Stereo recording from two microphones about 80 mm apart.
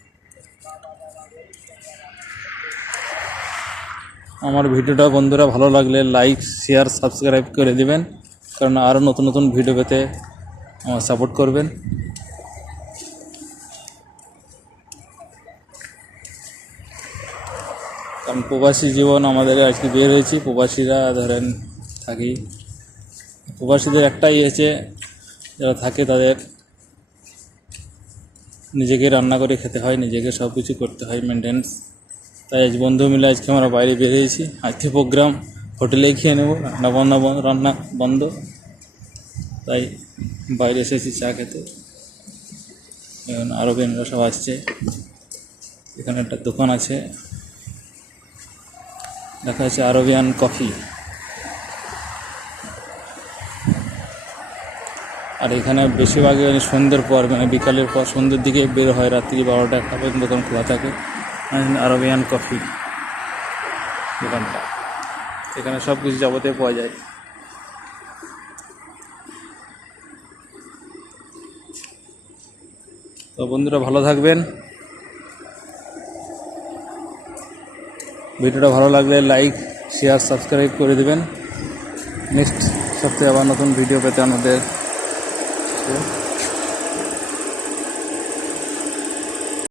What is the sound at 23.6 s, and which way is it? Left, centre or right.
Speech, right.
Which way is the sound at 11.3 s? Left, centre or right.
Right.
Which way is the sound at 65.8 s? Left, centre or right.
Centre.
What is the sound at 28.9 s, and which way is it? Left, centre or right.
Speech, right.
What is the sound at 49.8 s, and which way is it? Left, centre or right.
Speech, right.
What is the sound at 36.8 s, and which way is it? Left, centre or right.
Speech, right.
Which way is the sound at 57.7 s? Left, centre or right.
Right.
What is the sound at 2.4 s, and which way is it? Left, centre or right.
Music, right.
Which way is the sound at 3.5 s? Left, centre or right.
Centre.